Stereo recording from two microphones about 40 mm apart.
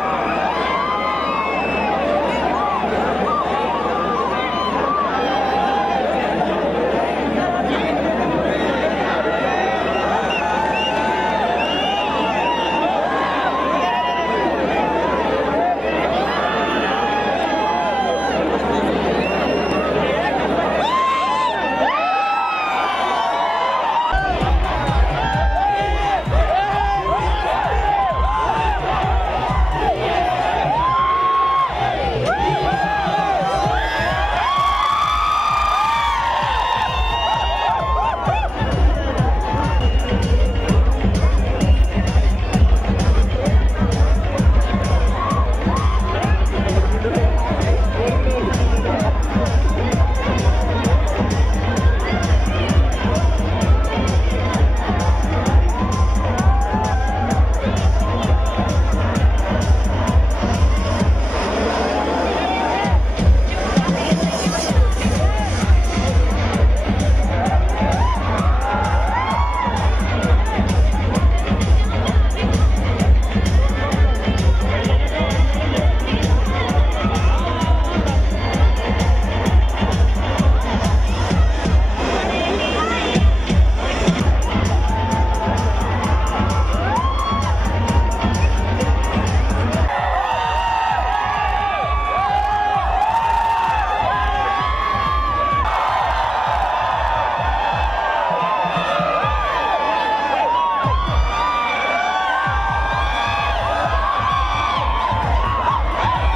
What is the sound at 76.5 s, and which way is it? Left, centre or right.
Music, centre.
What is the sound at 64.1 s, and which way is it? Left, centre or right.
Music, right.